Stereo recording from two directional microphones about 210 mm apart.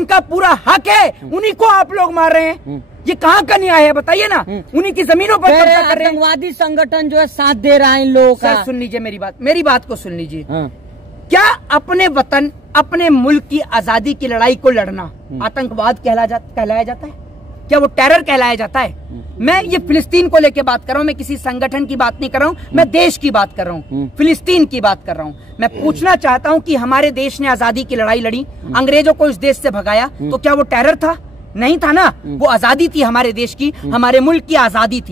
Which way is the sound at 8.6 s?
5° left (ahead or behind).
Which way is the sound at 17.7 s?
Centre (ahead or behind).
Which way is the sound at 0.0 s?
5° left (ahead or behind).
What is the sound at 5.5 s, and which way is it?
Speech, 45° right (ahead or behind).